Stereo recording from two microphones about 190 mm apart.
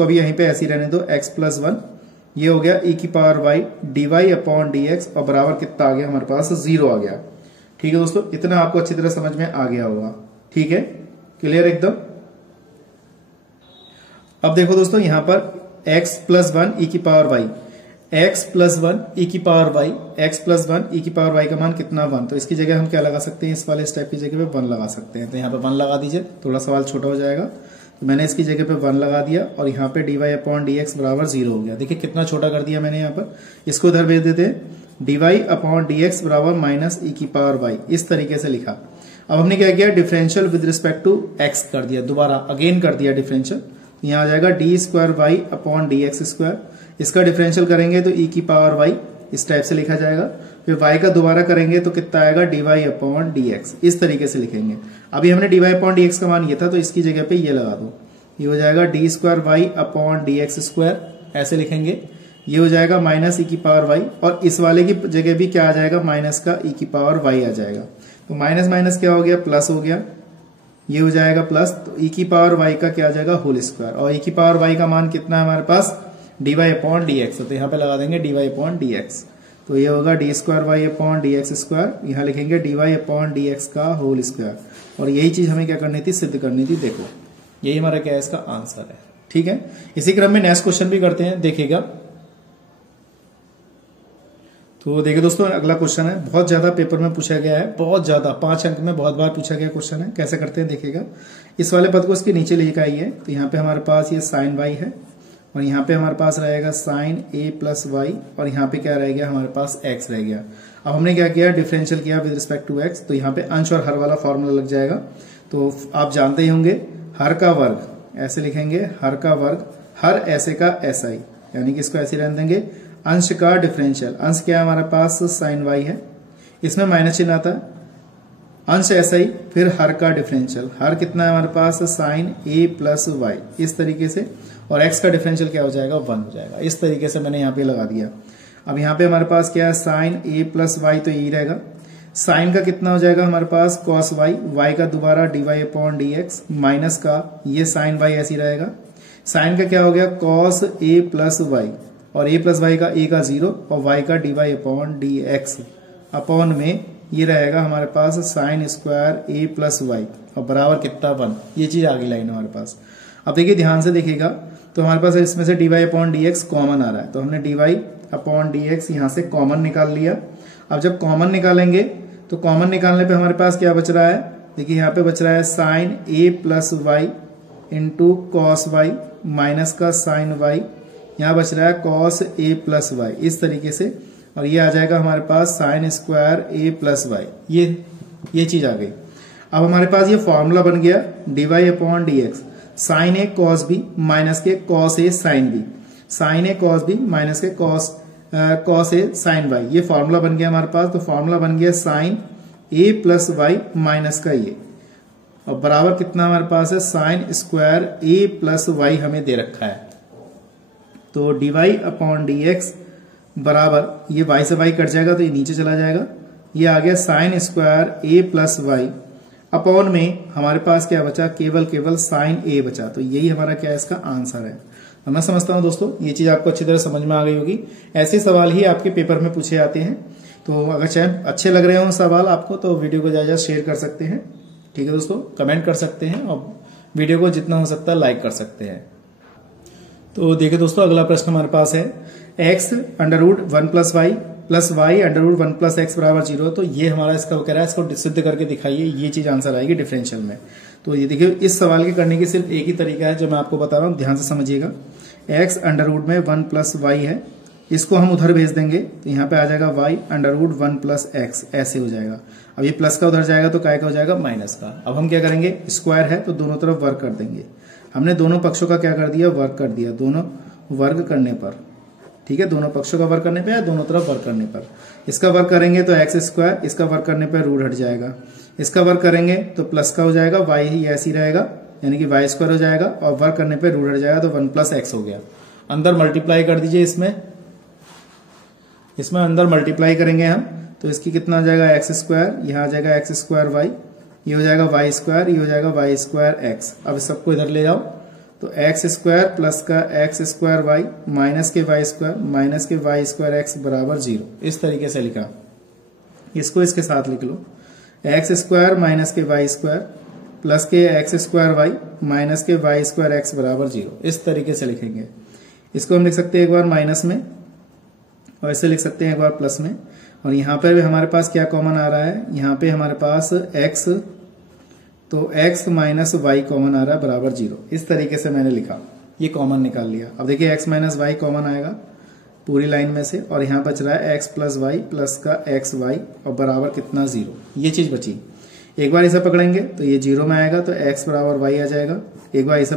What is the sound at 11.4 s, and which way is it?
Speech, 55° right (ahead or behind).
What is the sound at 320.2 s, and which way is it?
Speech, 55° right (ahead or behind).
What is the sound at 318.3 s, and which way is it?
Speech, 55° right (ahead or behind).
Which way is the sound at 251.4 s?
60° right (ahead or behind).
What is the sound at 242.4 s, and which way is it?
Speech, 50° right (ahead or behind).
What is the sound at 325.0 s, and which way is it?
Speech, 50° right (ahead or behind).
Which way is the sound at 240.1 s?
40° right (ahead or behind).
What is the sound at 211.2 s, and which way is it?
Speech, 55° right (ahead or behind).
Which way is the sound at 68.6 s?
50° right (ahead or behind).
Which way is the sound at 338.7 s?
55° right (ahead or behind).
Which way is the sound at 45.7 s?
55° right (ahead or behind).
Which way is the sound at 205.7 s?
55° right (ahead or behind).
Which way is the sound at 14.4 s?
45° right (ahead or behind).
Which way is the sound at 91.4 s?
40° right (ahead or behind).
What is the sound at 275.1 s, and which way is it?
Speech, 55° right (ahead or behind).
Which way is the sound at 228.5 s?
40° right (ahead or behind).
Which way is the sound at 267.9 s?
55° right (ahead or behind).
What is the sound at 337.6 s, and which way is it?
Speech, 45° right (ahead or behind).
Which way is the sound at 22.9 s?
50° right (ahead or behind).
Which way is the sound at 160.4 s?
50° right (ahead or behind).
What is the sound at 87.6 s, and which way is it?
Speech, 40° right (ahead or behind).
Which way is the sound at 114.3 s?
60° right (ahead or behind).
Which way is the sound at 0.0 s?
50° right (ahead or behind).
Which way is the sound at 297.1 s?
50° right (ahead or behind).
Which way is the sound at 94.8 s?
45° right (ahead or behind).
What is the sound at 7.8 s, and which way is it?
Speech, 60° right (ahead or behind).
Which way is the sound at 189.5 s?
55° right (ahead or behind).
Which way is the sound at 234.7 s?
50° right (ahead or behind).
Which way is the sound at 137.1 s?
40° right (ahead or behind).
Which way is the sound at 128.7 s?
50° right (ahead or behind).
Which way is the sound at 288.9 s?
30° right (ahead or behind).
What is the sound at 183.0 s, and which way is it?
Speech, 50° right (ahead or behind).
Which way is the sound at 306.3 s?
55° right (ahead or behind).